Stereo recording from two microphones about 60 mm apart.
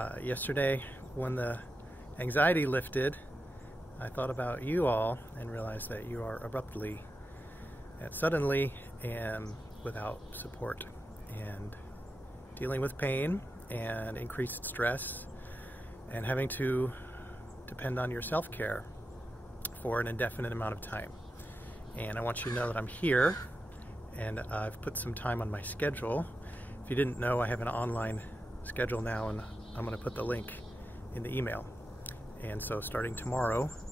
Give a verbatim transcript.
Uh, yesterday, when the anxiety lifted, I thought about you all and realized that you are abruptly and suddenly and without support and dealing with pain and increased stress and having to depend on your self-care for an indefinite amount of time. And I want you to know that I'm here, and I've put some time on my schedule. If you didn't know, I have an online schedule now, and I'm going to put the link in the email. And so starting tomorrow,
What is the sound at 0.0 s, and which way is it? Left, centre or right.
Speech, left.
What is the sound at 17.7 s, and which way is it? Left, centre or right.
Speech, left.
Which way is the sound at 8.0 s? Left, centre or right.
Left.